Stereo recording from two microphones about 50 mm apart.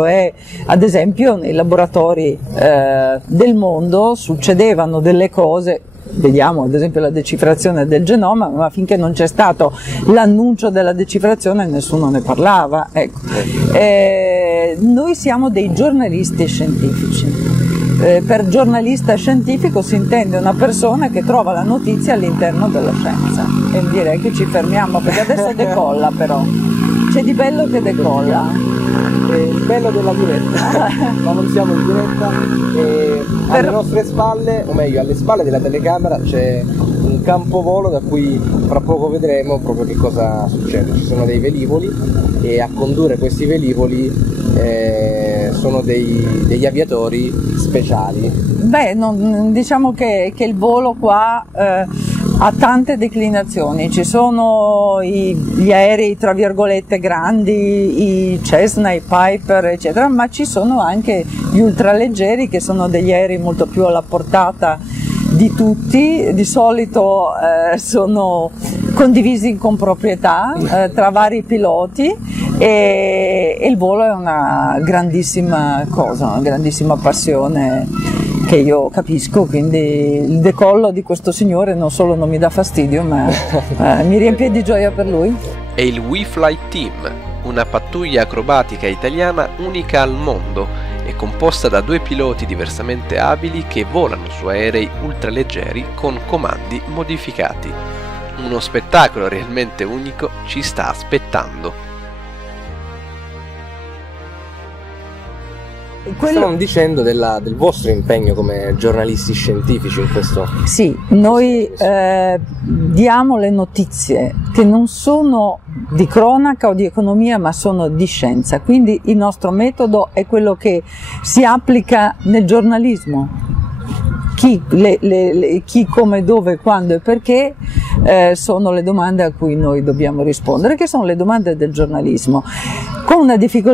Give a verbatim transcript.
E, ad esempio nei laboratori eh, del mondo succedevano delle cose, vediamo ad esempio la decifrazione del genoma, ma finché non c'è stato l'annuncio della decifrazione nessuno ne parlava. Ecco. Eh, noi siamo dei giornalisti scientifici. Eh, per giornalista scientifico si intende una persona che trova la notizia all'interno della scienza, e direi che ci fermiamo perché adesso decolla, però c'è di bello che decolla. Il bello della diretta, ma non siamo in diretta, e per... alle nostre spalle, o meglio alle spalle della telecamera, c'è un campovolo da cui fra poco vedremo proprio che cosa succede. Ci sono dei velivoli e a condurre questi velivoli eh, sono dei, degli aviatori speciali. Beh, non, diciamo che, che il volo qua eh, ha tante declinazioni. Ci sono i, gli aerei tra virgolette grandi, i Cessna, i Piper eccetera, ma ci sono anche gli ultraleggeri che sono degli aerei molto più alla portata di tutti, di solito eh, sono condivisi con proprietà eh, tra vari piloti, e, e il volo è una grandissima cosa, una grandissima passione che io capisco, quindi il decollo di questo signore non solo non mi dà fastidio, ma eh, mi riempie di gioia per lui. È il WeFly Team, una pattuglia acrobatica italiana unica al mondo e composta da due piloti diversamente abili che volano su aerei ultraleggeri con comandi modificati. Uno spettacolo realmente unico ci sta aspettando. Quello... Stavamo dicendo della, del vostro impegno come giornalisti scientifici in questo. Sì, noi eh, diamo le notizie che non sono di cronaca o di economia, ma sono di scienza, quindi il nostro metodo è quello che si applica nel giornalismo. Chi, le, le, le, chi, come, dove, quando e perché eh, sono le domande a cui noi dobbiamo rispondere, che sono le domande del giornalismo, con una difficoltà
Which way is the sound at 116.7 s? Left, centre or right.
Left.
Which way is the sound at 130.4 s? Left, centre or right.
Left.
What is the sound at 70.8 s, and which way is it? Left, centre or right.
Speech, left.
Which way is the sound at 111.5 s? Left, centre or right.
Left.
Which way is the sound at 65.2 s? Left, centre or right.
Left.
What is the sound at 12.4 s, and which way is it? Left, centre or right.
Speech, left.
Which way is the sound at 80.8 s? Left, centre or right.
Left.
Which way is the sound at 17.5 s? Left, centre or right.
Left.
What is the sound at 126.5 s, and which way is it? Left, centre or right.
Speech, left.